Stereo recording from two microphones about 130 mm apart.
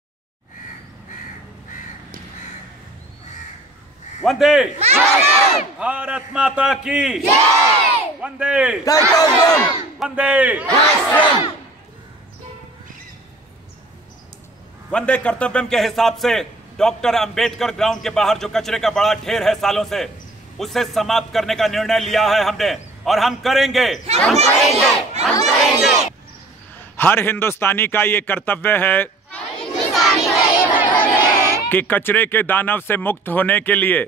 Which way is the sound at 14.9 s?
10° left (ahead or behind).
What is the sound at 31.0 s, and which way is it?
Crowd, 15° right (ahead or behind).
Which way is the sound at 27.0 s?
15° left (ahead or behind).